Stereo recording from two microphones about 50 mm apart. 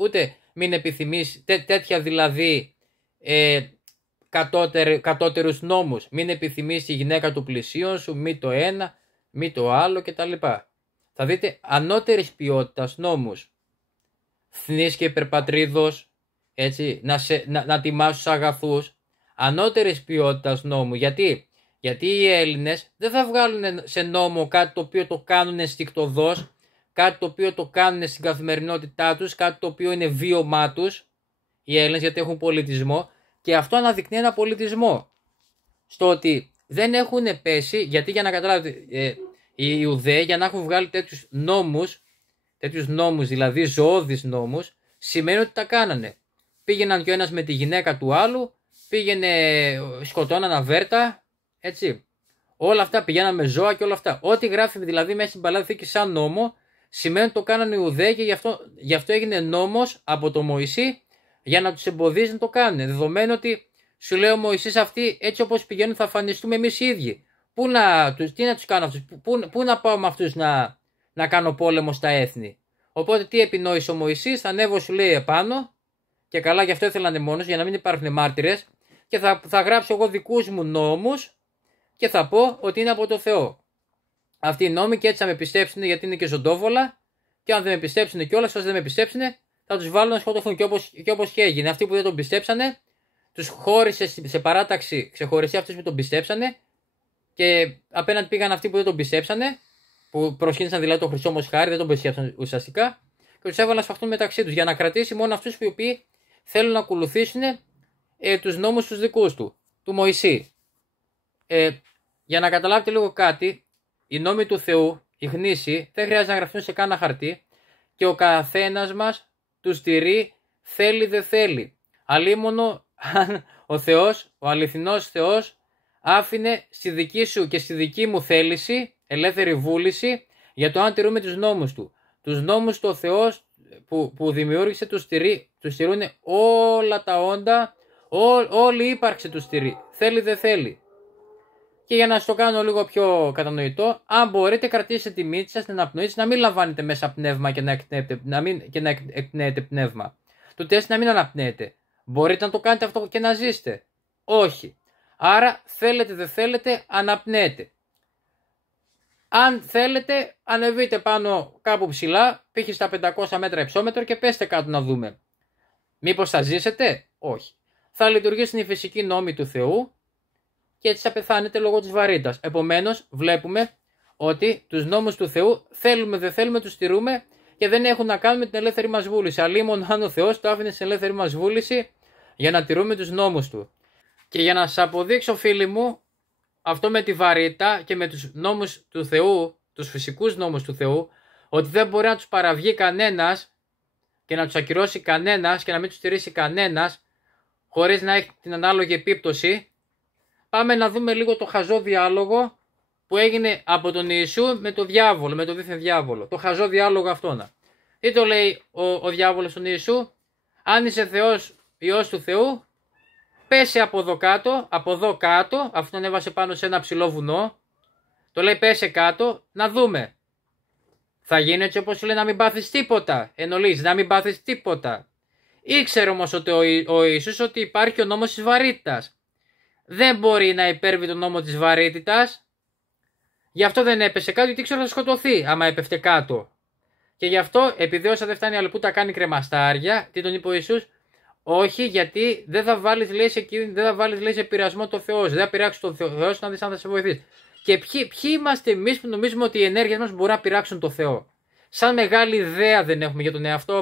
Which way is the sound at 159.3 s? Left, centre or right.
Right.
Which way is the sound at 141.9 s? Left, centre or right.
Right.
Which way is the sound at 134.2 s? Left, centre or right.
Right.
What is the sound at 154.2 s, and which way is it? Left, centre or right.
Speech, right.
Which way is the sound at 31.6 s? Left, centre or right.
Right.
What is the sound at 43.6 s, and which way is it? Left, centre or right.
Speech, right.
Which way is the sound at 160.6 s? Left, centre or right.
Right.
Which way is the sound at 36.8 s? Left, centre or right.
Right.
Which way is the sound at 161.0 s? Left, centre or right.
Right.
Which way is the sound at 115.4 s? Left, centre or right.
Right.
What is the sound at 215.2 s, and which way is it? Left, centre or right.
Speech, centre.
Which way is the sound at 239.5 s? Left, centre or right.
Centre.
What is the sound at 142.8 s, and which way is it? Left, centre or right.
Speech, right.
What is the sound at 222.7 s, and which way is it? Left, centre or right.
Speech, centre.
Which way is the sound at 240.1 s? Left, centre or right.
Right.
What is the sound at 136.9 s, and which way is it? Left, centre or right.
Speech, right.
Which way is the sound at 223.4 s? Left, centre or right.
Right.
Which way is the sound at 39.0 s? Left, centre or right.
Centre.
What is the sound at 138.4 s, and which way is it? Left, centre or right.
Speech, right.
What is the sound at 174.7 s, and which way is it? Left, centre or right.
Speech, right.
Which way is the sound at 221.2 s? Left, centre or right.
Right.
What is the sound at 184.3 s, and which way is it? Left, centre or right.
Speech, centre.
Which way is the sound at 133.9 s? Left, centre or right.
Right.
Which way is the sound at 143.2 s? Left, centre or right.
Right.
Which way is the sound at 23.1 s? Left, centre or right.
Right.